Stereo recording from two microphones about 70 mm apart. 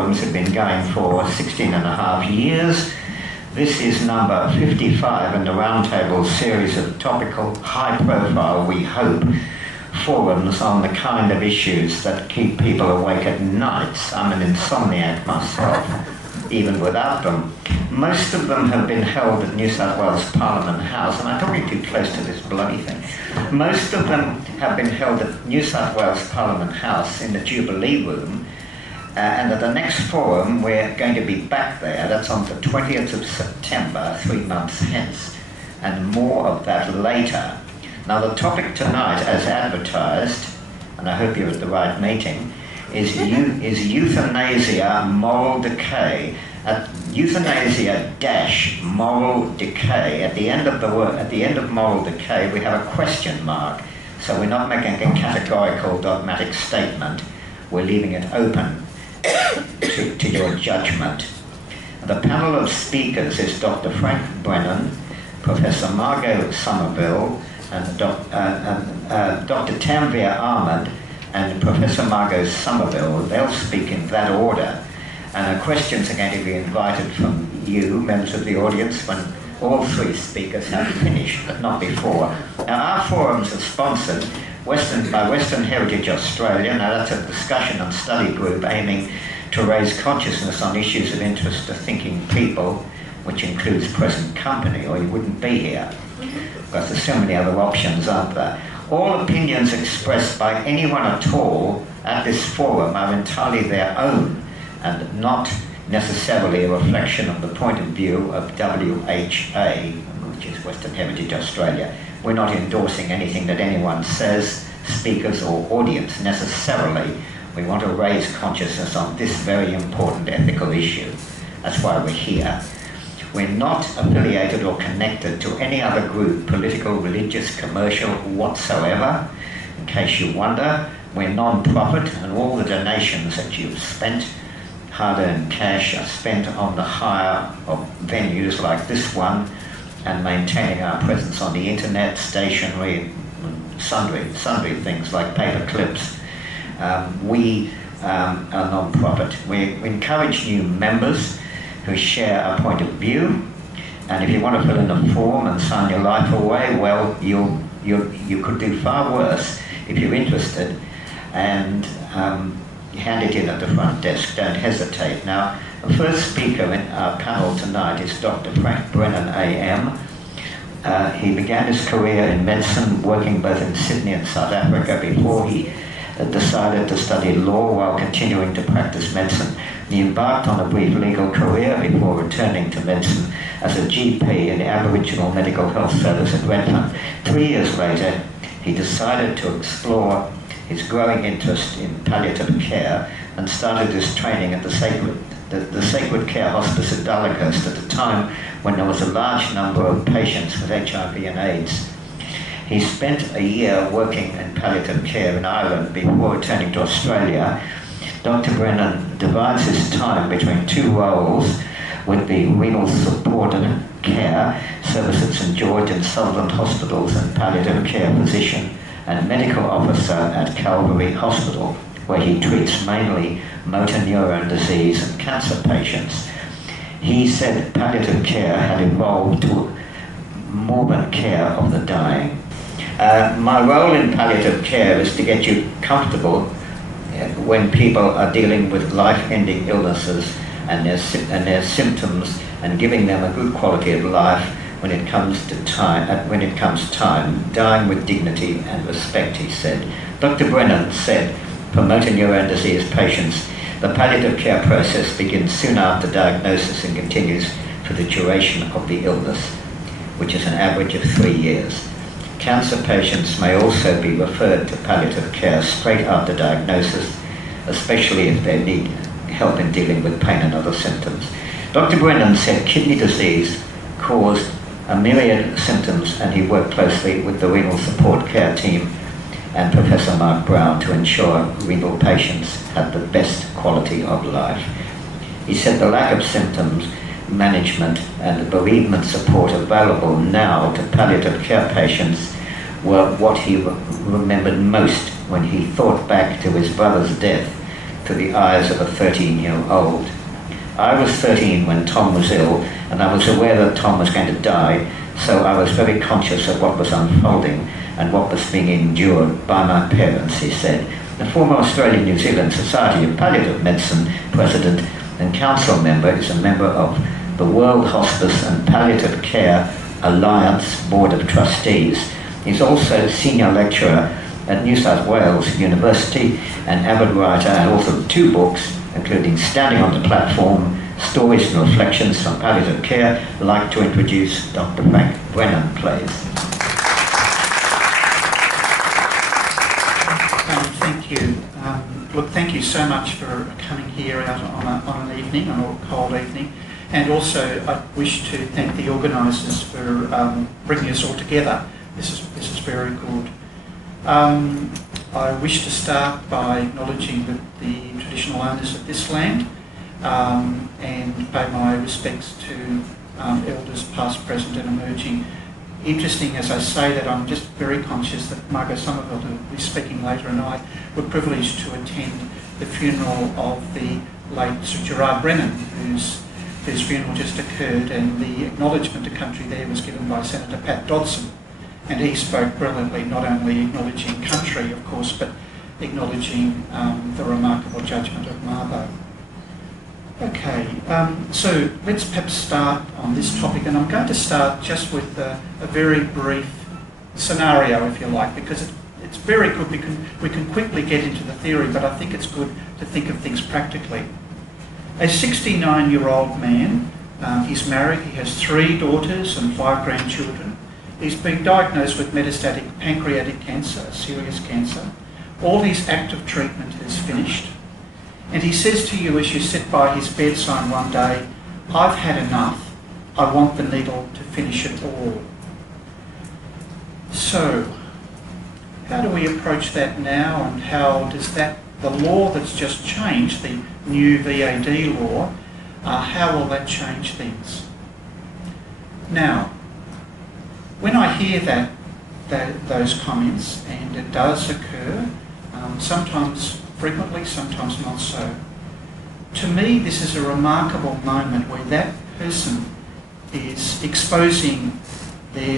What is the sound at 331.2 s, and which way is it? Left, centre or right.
Speech, centre.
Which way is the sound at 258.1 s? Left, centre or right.
Centre.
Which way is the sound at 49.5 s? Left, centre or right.
Centre.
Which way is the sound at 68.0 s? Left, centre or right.
Centre.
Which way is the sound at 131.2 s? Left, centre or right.
Centre.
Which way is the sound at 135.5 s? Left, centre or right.
Centre.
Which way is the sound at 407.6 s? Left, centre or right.
Centre.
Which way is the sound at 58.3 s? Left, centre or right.
Centre.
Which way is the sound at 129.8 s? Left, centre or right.
Centre.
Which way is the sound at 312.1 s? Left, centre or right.
Centre.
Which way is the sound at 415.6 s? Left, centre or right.
Centre.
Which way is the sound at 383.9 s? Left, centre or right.
Centre.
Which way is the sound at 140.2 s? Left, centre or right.
Centre.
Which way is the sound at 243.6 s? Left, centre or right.
Centre.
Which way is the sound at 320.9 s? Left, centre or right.
Centre.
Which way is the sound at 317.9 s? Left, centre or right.
Centre.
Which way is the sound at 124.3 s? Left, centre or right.
Centre.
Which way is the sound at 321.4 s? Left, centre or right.
Centre.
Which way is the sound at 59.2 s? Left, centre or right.
Centre.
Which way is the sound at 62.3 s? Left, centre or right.
Centre.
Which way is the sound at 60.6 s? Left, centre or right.
Centre.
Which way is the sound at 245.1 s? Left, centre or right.
Centre.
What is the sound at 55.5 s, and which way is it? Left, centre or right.
Speech, centre.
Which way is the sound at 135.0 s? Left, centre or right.
Centre.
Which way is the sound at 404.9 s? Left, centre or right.
Centre.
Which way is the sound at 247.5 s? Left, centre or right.
Centre.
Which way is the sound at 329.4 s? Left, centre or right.
Centre.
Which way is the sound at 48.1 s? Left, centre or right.
Centre.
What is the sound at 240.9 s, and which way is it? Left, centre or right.
Speech, centre.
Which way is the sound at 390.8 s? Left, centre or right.
Centre.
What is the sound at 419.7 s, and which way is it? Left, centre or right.
Speech, centre.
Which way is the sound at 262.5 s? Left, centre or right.
Centre.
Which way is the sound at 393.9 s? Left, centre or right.
Centre.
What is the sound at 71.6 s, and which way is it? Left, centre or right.
A man's voice, centre.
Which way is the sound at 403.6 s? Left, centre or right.
Centre.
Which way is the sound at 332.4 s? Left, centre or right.
Centre.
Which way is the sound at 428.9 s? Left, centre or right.
Centre.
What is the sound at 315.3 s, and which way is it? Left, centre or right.
Speech, centre.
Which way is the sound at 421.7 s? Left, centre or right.
Centre.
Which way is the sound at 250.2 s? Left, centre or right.
Centre.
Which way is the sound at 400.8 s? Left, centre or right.
Centre.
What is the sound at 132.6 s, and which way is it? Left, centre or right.
A man's voice, centre.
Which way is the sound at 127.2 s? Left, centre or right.
Centre.